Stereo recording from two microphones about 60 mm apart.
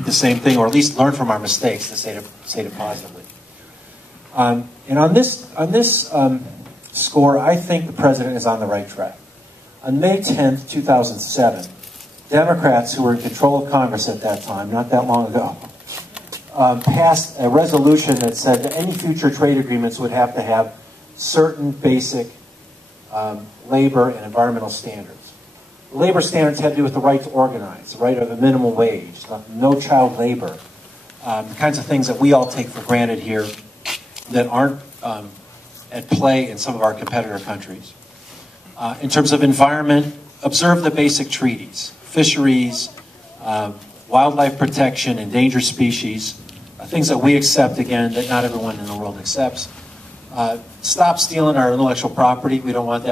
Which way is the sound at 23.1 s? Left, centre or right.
Right.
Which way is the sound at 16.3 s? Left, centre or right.
Right.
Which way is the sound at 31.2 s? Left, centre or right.
Centre.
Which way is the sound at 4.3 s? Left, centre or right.
Right.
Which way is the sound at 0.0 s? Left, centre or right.
Centre.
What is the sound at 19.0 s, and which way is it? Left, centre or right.
Speech, right.